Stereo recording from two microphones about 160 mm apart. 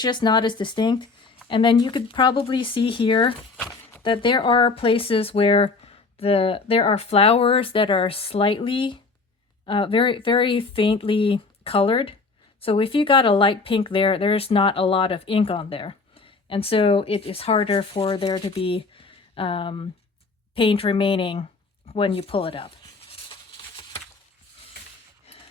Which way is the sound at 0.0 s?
30° left (ahead or behind).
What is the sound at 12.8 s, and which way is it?
Speech, 35° left (ahead or behind).